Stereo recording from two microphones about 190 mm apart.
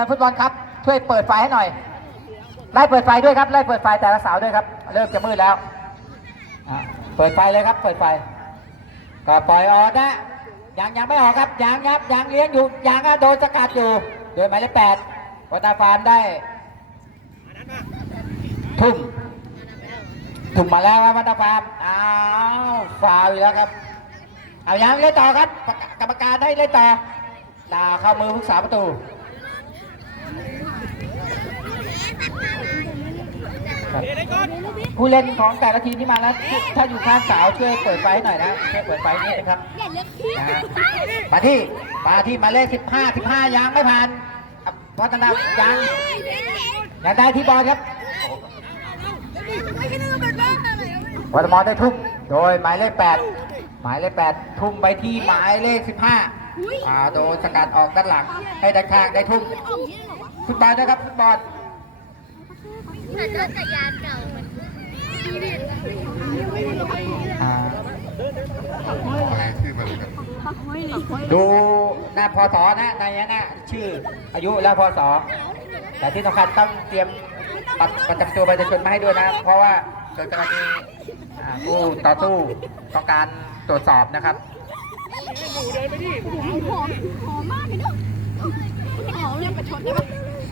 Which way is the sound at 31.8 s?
65° left (ahead or behind).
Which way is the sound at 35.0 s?
35° left (ahead or behind).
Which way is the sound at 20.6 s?
30° left (ahead or behind).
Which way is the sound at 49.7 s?
50° right (ahead or behind).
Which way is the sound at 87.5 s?
20° left (ahead or behind).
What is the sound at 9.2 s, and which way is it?
A woman's voice, 35° left (ahead or behind).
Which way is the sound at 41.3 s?
45° left (ahead or behind).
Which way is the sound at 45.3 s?
35° left (ahead or behind).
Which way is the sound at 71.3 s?
50° left (ahead or behind).